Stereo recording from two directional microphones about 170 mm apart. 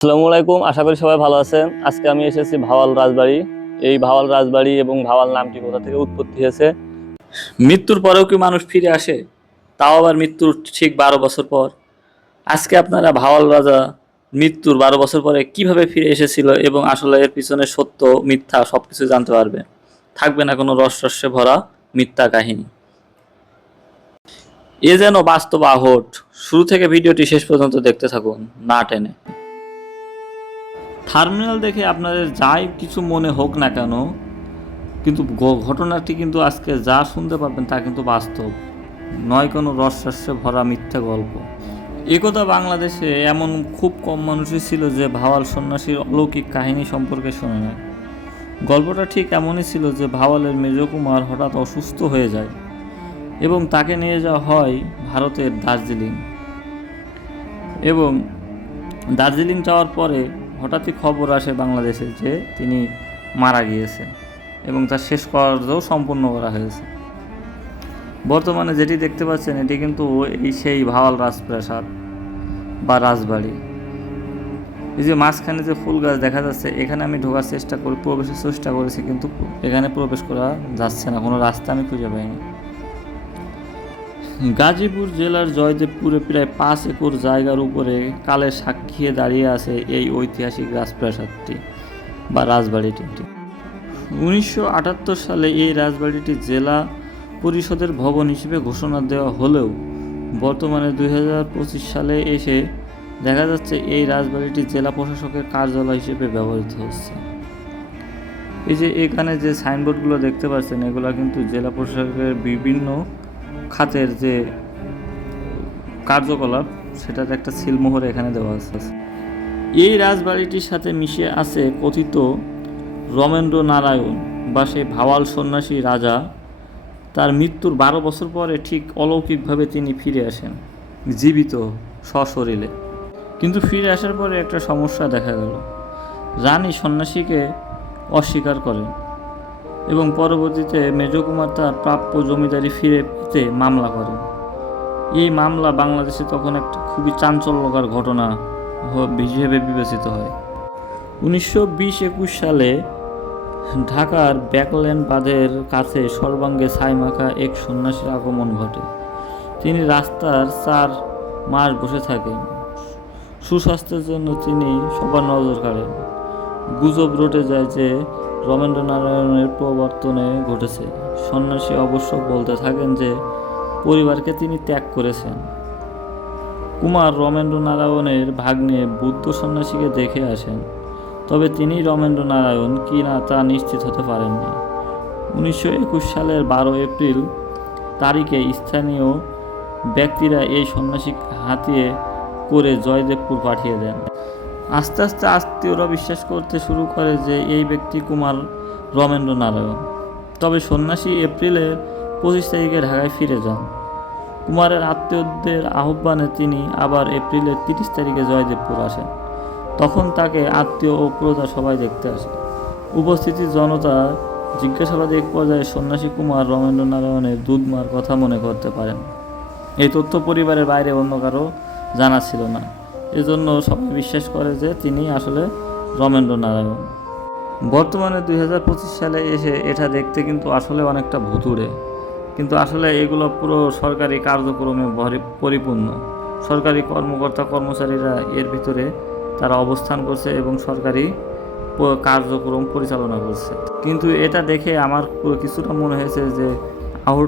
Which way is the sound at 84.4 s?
30° left (ahead or behind).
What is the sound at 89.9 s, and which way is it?
Speech, 20° left (ahead or behind).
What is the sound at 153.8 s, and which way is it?
Speech, 35° left (ahead or behind).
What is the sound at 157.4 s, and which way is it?
Mantra, 30° left (ahead or behind).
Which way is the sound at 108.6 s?
20° left (ahead or behind).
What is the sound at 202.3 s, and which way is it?
A man's voice, 25° left (ahead or behind).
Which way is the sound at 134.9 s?
25° left (ahead or behind).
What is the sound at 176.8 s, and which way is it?
Mantra, 30° left (ahead or behind).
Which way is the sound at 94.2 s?
20° left (ahead or behind).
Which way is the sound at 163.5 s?
35° left (ahead or behind).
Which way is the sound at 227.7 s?
20° left (ahead or behind).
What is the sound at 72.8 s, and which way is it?
Speech, 20° left (ahead or behind).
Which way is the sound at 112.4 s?
10° left (ahead or behind).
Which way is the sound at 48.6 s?
40° left (ahead or behind).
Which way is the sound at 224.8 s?
25° left (ahead or behind).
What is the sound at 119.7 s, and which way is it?
Speech, 25° left (ahead or behind).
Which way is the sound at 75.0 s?
20° left (ahead or behind).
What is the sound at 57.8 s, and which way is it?
Speech, 25° left (ahead or behind).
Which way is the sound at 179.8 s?
30° left (ahead or behind).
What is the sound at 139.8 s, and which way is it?
Speech, 30° left (ahead or behind).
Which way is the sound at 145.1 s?
30° left (ahead or behind).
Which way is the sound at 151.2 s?
30° left (ahead or behind).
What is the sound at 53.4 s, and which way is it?
Speech, 30° left (ahead or behind).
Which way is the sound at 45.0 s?
40° left (ahead or behind).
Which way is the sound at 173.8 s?
35° left (ahead or behind).